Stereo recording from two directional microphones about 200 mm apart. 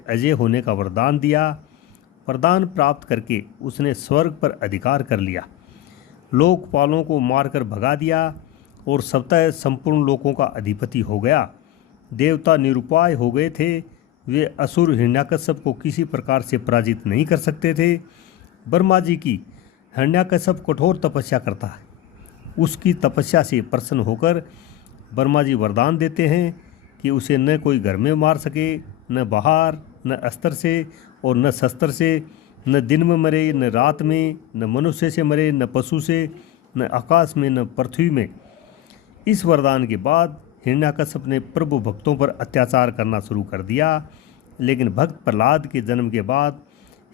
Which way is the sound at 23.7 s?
55° left (ahead or behind).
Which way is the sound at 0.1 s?
50° left (ahead or behind).